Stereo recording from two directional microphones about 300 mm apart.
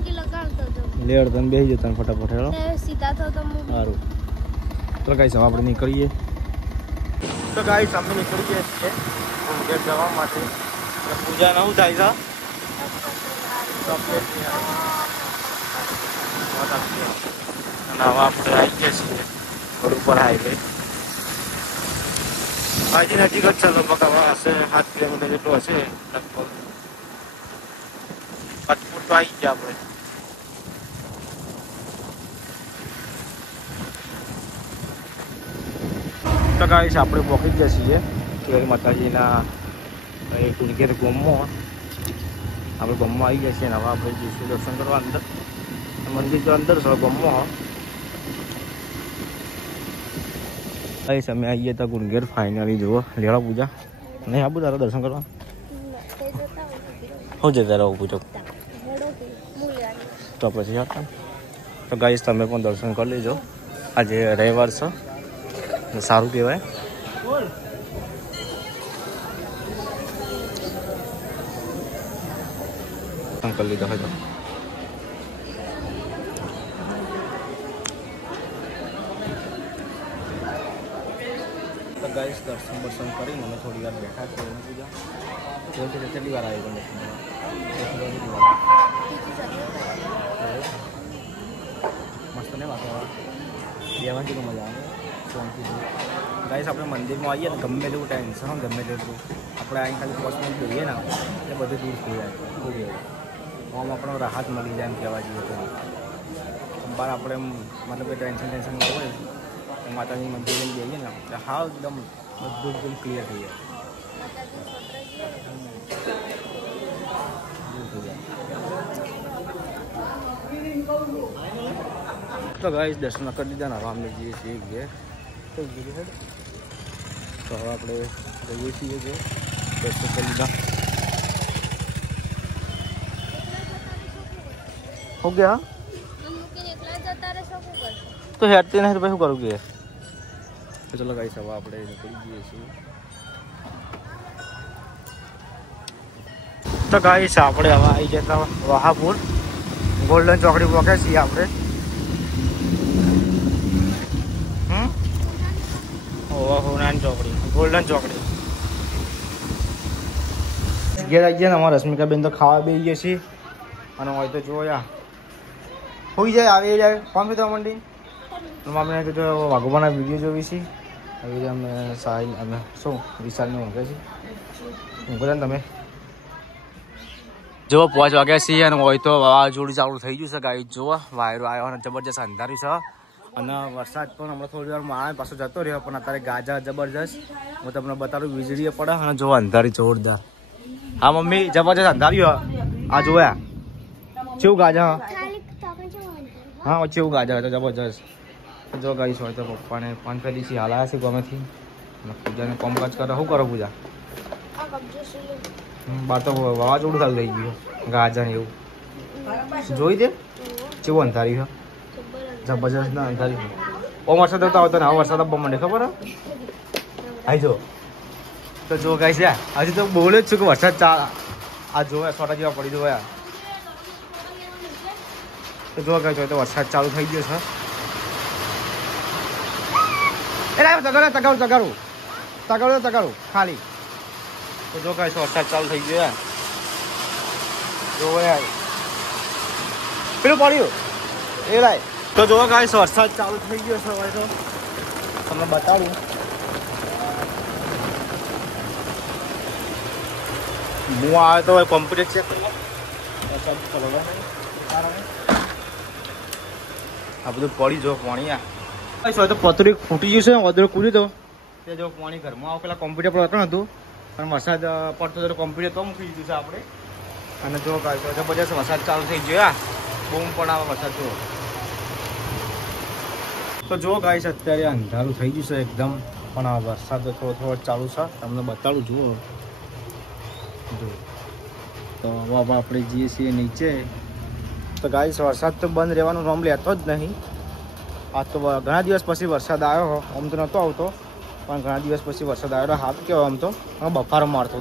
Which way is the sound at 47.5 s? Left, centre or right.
Centre.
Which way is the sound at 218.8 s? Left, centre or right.
Centre.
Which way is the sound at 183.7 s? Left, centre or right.
Centre.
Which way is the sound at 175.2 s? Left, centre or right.
Centre.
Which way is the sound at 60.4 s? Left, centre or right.
Centre.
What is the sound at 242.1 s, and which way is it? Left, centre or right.
Speech, centre.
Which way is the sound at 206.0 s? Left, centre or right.
Centre.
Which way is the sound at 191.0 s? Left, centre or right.
Centre.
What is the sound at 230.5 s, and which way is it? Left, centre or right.
Speech, centre.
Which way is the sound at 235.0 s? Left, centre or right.
Centre.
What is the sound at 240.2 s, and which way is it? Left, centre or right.
Speech, centre.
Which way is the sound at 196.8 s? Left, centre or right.
Centre.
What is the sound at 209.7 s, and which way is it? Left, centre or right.
Speech, centre.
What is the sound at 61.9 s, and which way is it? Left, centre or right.
Speech, centre.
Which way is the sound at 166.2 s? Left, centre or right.
Centre.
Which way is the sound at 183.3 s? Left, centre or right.
Centre.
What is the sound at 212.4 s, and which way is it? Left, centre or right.
Speech, centre.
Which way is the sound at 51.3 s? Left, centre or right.
Centre.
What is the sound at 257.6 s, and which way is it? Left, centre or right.
Speech, centre.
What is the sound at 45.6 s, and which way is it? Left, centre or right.
Vehicle, centre.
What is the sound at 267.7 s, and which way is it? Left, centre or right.
Speech, centre.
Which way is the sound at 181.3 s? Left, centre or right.
Centre.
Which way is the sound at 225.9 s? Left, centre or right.
Centre.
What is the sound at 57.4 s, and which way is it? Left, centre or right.
Speech, centre.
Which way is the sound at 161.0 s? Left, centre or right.
Centre.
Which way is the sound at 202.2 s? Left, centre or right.
Centre.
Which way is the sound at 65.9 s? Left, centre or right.
Centre.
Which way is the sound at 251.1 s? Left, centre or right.
Centre.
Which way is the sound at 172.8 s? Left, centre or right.
Centre.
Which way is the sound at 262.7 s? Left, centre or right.
Centre.